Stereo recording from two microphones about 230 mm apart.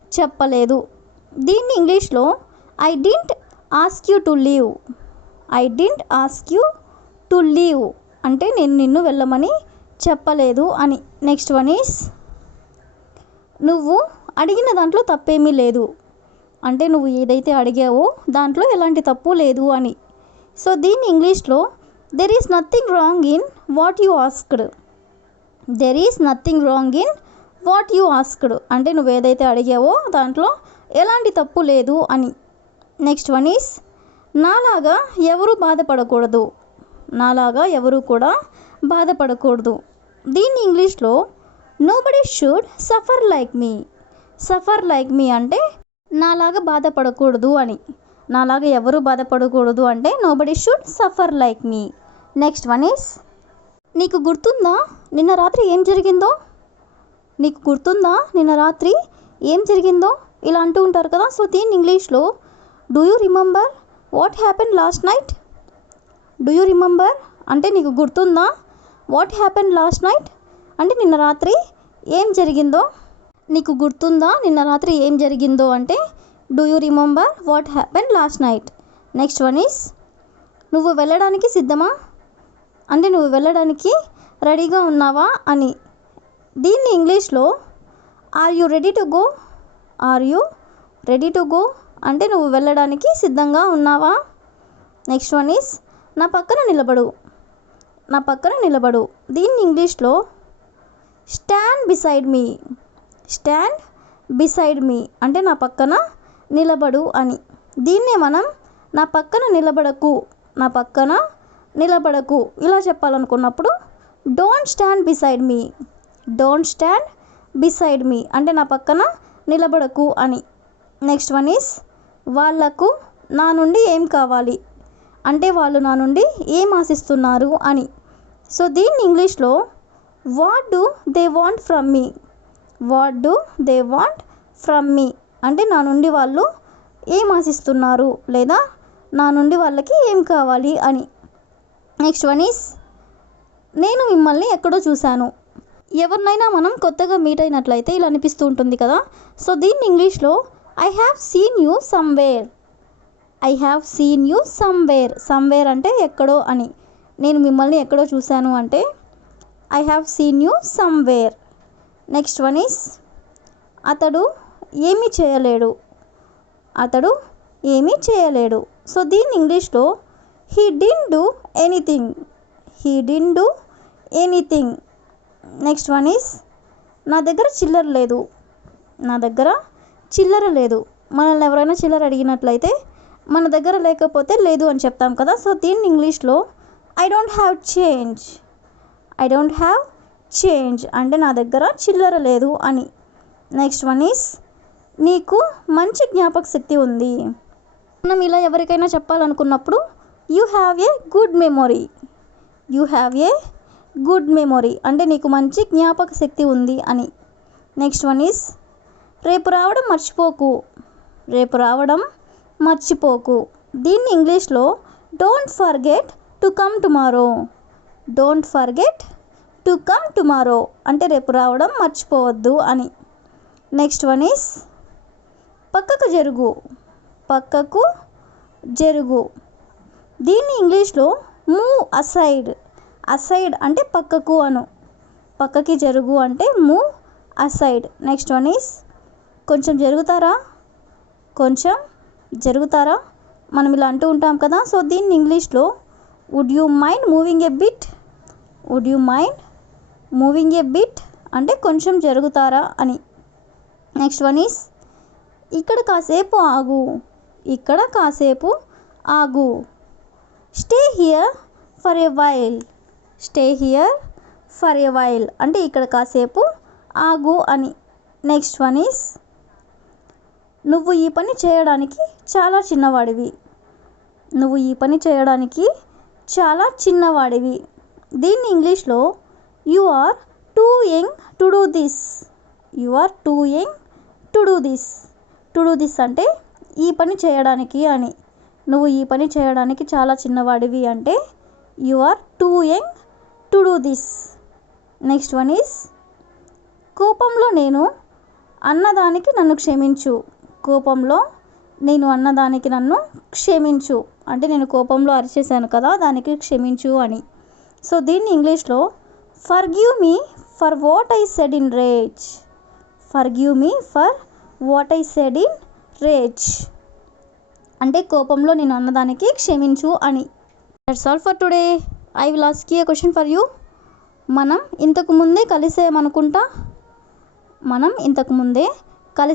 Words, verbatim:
చెప్పలేదు. దీన్ని ఇంగ్లీష్లో I didn't ask you to leave, I didn't ask you to leave అంటే నేను నిన్ను వెళ్ళమని చెప్పలేదు అని. నెక్స్ట్ వన్ ఈస్ నువ్వు అడిగిన దాంట్లో తప్పేమీ లేదు అంటే నువ్వు ఏదైతే అడిగావో దాంట్లో ఎలాంటి తప్పు లేదు అని. సో దీన్ని ఇంగ్లీష్లో there is nothing wrong in what you asked, there is nothing wrong in what you asked అంటే నువ్వు ఏదైతే అడిగావో దాంట్లో ఎలాంటి తప్పు లేదు అని. నెక్స్ట్ వన్ ఈస్ నాలాగా ఎవరు బాధపడకూడదు, నాలాగా ఎవరు కూడా బాధపడకూడదు. దీన్ని ఇంగ్లీష్లో nobody should suffer like me, suffer like మీ అంటే నాలాగా బాధపడకూడదు అని. నాలాగా ఎవరు బాధపడకూడదు అంటే nobody should suffer like me. Next one is నీకు గుర్తుందా నిన్న రాత్రి ఏం జరిగిందో, నీకు గుర్తుందా నిన్న రాత్రి ఏం జరిగిందో ఇలా అంటూ ఉంటారు కదా. సో దీన్ని ఇంగ్లీష్లో do you remember what happen last night, do you remember అంటే నీకు గుర్తుందా, వాట్ హ్యాపెన్ లాస్ట్ నైట్ అంటే నిన్న రాత్రి ఏం జరిగిందో, నీకు గుర్తుందా నిన్న రాత్రి ఏం జరిగిందో అంటే do you remember what happen last night. Next one is నువ్వు వెళ్ళడానికి సిద్ధమా అంటే నువ్వు వెళ్ళడానికి రెడీగా ఉన్నావా అని. దీన్ని ఇంగ్లీష్లో are you ready to go, are you ready to go అంటే నువ్వు వెళ్ళడానికి సిద్ధంగా ఉన్నావా. నెక్స్ట్ వన్ ఈస్ నా పక్కన నిలబడు, నా పక్కన నిలబడు. దీన్ని ఇంగ్లీష్లో stand beside me, stand beside me అంటే నా పక్కన నిలబడు అని. దీన్నే మనం నా పక్కన నిలబడకు, నా పక్కన నిలబడకు ఇలా చెప్పాలనుకున్నప్పుడు don't stand beside me, don't stand beside me అంటే నా పక్కన నిలబడకు అని. నెక్స్ట్ వన్ ఈస్ వాళ్ళకు నా నుండి ఏం కావాలి అంటే వాళ్ళు నా నుండి ఏం ఆశిస్తున్నారు అని. సో దీన్ని ఇంగ్లీష్లో what do they want from me, what do they want from మీ అంటే నా నుండి వాళ్ళు ఏం ఆశిస్తున్నారు లేదా నా నుండి వాళ్ళకి ఏం కావాలి అని. నెక్స్ట్ వన్ ఈస్ నేను మిమ్మల్ని ఎక్కడో చూశాను, ఎవరినైనా మనం కొత్తగా మీట్ అయినట్లయితే ఇలా అనిపిస్తూ ఉంటుంది కదా. సో దీన్ని ఇంగ్లీష్లో I have seen you somewhere, I have seen you somewhere, somewhere అంటే ఎక్కడో అని. నేను మిమ్మల్ని ఎక్కడో చూశాను అంటే I have seen you somewhere. Next one is అతడు ఏమీ చేయలేడు, అతడు ఏమీ చేయలేడు. సో దీని ఇంగ్లీష్లో he didn't do anything. He didn't do anything. Next one is నా దగ్గర చిల్లర లేదు. నా దగ్గర చిల్లర లేదు. మనల్ని ఎవరైనా చిల్లర అడిగినట్లయితే మన దగ్గర లేకపోతే లేదు అని చెప్తాం కదా. సో దీన్ని ఇంగ్లీష్లో I don't have change. I don't have change అంటే నా దగ్గర చిల్లర లేదు అని. నెక్స్ట్ వన్ ఈస్ నీకు మంచి జ్ఞాపక శక్తి ఉంది. మనం ఇలా ఎవరికైనా చెప్పాలనుకున్నప్పుడు you have a good memory. You have a good memory అంటే నీకు మంచి జ్ఞాపక శక్తి ఉంది అని. నెక్స్ట్ వన్ ఈస్ రేపు రావడం మర్చిపోకు. రేపు రావడం మర్చిపోకు. దీన్ని ఇంగ్లీష్లో don't forget to come tomorrow. Don't forget to come tomorrow అంటే రేపు రావడం మర్చిపోవద్దు అని. నెక్స్ట్ వన్ ఈస్ పక్కకు జరుగు. పక్కకు జరుగు. దీన్ని ఇంగ్లీష్లో మూవ్ అసైడ్. అసైడ్ అంటే పక్కకు అను. పక్కకి జరుగు అంటే move aside. Next one is కొంచెం జరుగుతారా. కొంచెం జరుగుతారా మనం ఇలా అంటూ ఉంటాం కదా. సో దీన్ని ఇంగ్లీష్లో would you mind moving A bit. Would you mind moving A bit అంటే కొంచెం జరుగుతారా అని. నెక్స్ట్ వన్ ఈస్ ఇక్కడ కాసేపు ఆగు. ఇక్కడ కాసేపు ఆగు. Stay here for a while. Stay here for a while అంటే ఇక్కడ కాసేపు ఆగు అని. నెక్స్ట్ వన్ ఈస్ నువ్వు ఈ పని చేయడానికి చాలా చిన్నవాడివి. నువ్వు ఈ పని చేయడానికి చాలా చిన్నవాడివి. దీన్ని ఇంగ్లీష్లో you are two young to do this. You are two young to do this. To do this అంటే ఈ పని చేయడానికి అని. నువ్వు ఈ పని చేయడానికి చాలా చిన్నవాడివి అంటే you are two young to do this. Next one is కోపంలో నేను అన్నదానికి నన్ను క్షమించు. కోపంలో నేను అన్నదానికి నన్ను క్షమించు అంటే నేను కోపంలో అరిచేసాను కదా దానికి క్షమించు అని. సో దీన్ని ఇంగ్లీష్లో forgive me for what I said in raise. Forgive me for what I said in raise అంటే కోపంలో నేను అన్నదానికి క్షమించు అని. That's all for today. I will ask you A question for you. మనం ఇంతకు ముందే కలిసేమనుకుంటా. మనం ఇంతకు ముందే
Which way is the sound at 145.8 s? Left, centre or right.
Left.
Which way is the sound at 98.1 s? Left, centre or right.
Left.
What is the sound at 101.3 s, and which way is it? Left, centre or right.
A woman's voice, left.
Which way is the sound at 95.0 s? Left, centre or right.
Left.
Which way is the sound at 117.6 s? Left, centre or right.
Left.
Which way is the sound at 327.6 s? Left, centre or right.
Left.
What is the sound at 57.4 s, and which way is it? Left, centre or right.
Speech, left.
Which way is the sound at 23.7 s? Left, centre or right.
Left.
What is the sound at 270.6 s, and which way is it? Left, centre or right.
A child's voice, left.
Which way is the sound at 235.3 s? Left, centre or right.
Left.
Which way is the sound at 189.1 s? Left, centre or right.
Left.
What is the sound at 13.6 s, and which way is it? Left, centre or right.
A woman's voice, left.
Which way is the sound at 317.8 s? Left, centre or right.
Left.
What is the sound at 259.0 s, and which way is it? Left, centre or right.
A woman's voice, left.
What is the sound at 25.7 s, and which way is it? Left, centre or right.
A woman's voice, left.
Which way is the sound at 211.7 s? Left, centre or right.
Left.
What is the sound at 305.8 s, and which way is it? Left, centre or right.
Speech, left.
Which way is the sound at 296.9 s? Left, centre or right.
Left.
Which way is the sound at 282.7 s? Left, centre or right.
Left.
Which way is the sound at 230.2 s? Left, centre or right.
Left.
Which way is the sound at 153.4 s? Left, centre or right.
Left.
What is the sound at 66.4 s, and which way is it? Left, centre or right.
Speech, left.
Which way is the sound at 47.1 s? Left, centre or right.
Left.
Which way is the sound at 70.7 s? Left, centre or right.
Left.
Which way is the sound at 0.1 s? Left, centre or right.
Left.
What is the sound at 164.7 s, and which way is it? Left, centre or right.
Speech, left.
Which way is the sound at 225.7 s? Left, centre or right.
Left.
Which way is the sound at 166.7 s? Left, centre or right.
Left.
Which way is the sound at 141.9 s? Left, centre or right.
Left.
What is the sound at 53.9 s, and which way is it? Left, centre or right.
Speech, left.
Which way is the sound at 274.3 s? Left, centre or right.
Left.